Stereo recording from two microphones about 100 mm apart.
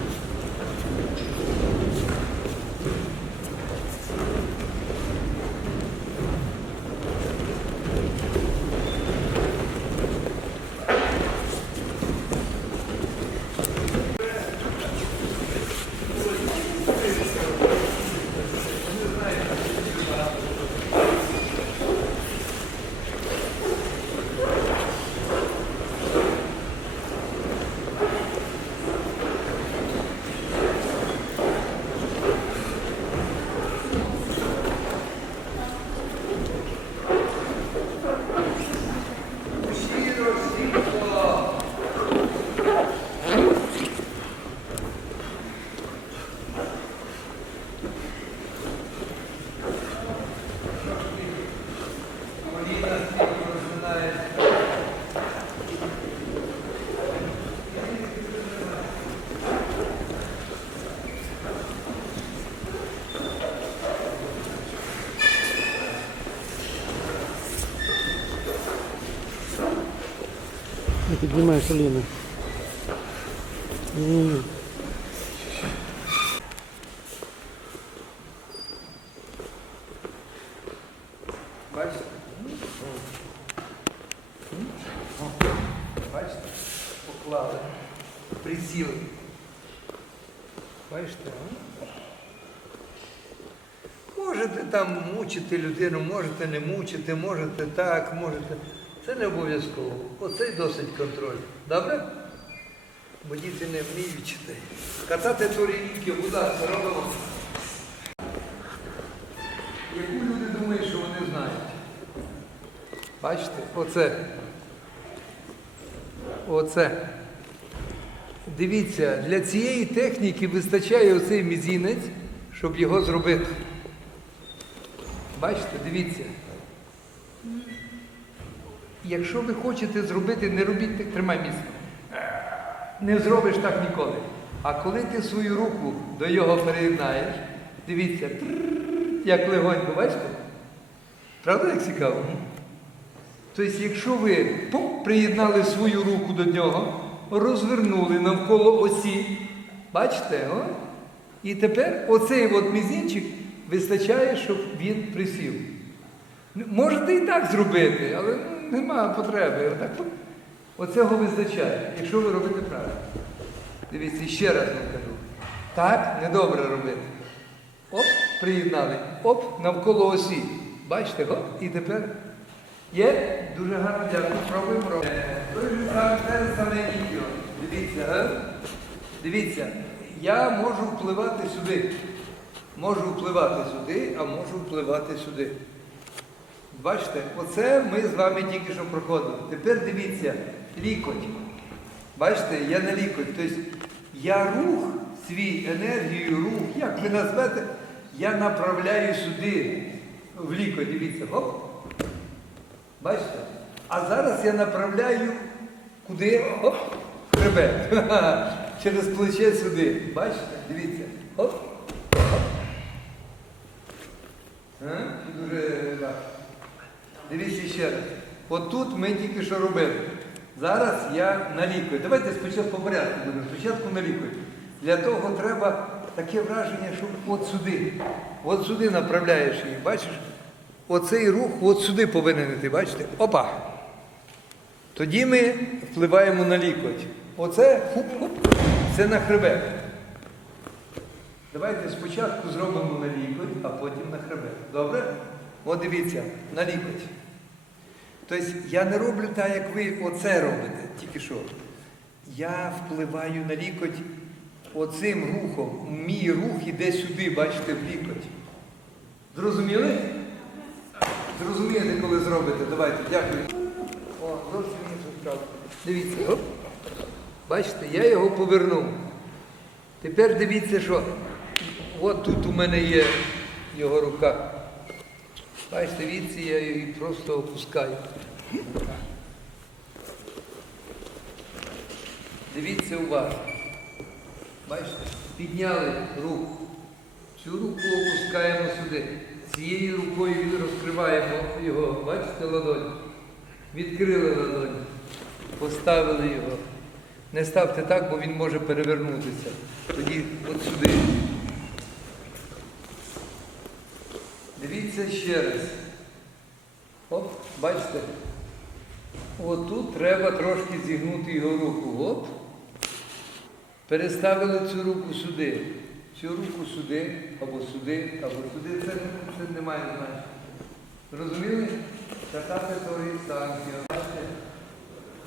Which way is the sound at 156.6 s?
Centre (ahead or behind).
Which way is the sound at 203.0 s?
Centre (ahead or behind).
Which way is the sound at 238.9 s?
Centre (ahead or behind).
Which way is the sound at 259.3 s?
5° right (ahead or behind).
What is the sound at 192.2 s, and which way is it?
A man's voice, centre (ahead or behind).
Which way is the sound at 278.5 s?
20° left (ahead or behind).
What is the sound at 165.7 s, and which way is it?
A man's voice, 5° right (ahead or behind).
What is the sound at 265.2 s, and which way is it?
A man's voice, centre (ahead or behind).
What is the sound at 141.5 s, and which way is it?
A man's voice, centre (ahead or behind).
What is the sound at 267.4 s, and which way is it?
A man's voice, centre (ahead or behind).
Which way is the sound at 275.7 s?
Centre (ahead or behind).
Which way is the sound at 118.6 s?
5° right (ahead or behind).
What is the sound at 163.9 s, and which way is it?
A man's voice, centre (ahead or behind).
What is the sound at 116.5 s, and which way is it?
A man's voice, 5° right (ahead or behind).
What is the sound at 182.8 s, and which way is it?
A man's voice, centre (ahead or behind).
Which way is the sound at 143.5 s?
Centre (ahead or behind).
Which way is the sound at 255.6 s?
Centre (ahead or behind).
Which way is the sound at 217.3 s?
5° right (ahead or behind).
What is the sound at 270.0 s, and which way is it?
A man's voice, 5° right (ahead or behind).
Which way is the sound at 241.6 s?
5° right (ahead or behind).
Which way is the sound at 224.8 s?
5° right (ahead or behind).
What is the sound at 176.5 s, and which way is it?
A man's voice, centre (ahead or behind).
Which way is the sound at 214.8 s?
10° right (ahead or behind).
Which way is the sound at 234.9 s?
5° right (ahead or behind).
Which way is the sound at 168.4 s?
5° right (ahead or behind).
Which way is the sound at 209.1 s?
Centre (ahead or behind).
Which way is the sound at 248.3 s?
Centre (ahead or behind).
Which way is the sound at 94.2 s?
5° right (ahead or behind).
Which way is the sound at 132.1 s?
Centre (ahead or behind).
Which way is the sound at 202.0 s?
Centre (ahead or behind).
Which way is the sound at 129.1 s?
Centre (ahead or behind).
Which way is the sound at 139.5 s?
Centre (ahead or behind).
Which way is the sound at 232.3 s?
Centre (ahead or behind).